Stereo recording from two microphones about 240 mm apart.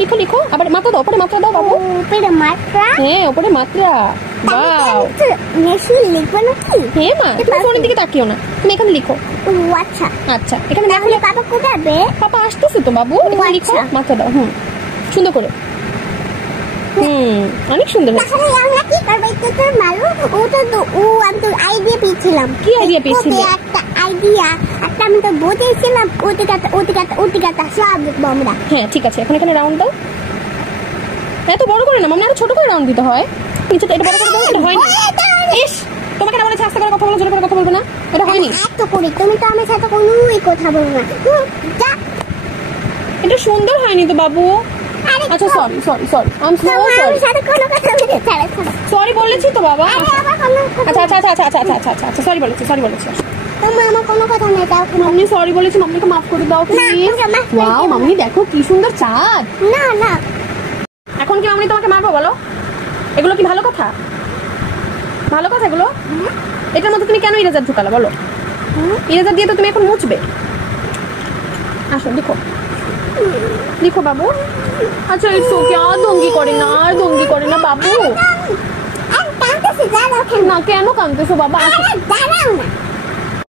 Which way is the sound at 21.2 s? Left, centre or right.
Centre.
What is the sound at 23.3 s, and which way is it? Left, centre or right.
A child's voice, centre.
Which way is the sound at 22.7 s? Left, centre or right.
Left.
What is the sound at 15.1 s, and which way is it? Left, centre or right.
Speech, left.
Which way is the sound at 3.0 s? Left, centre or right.
Left.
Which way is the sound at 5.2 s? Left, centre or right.
Centre.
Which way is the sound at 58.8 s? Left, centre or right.
Centre.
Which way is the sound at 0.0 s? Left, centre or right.
Left.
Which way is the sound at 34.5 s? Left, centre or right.
Left.